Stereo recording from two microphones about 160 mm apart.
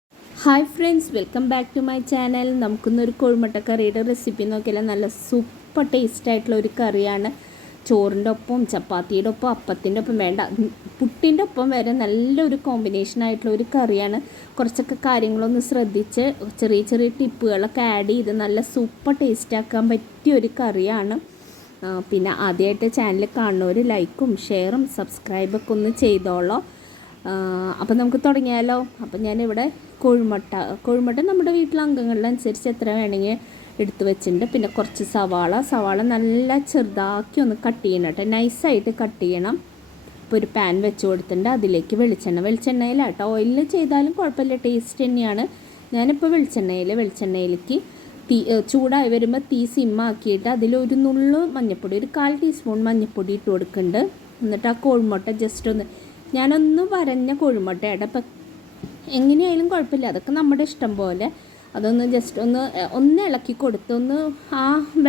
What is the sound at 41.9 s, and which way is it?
A woman's voice, 30° left (ahead or behind).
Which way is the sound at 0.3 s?
30° left (ahead or behind).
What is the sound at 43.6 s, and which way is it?
A woman's voice, 30° left (ahead or behind).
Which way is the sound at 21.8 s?
25° left (ahead or behind).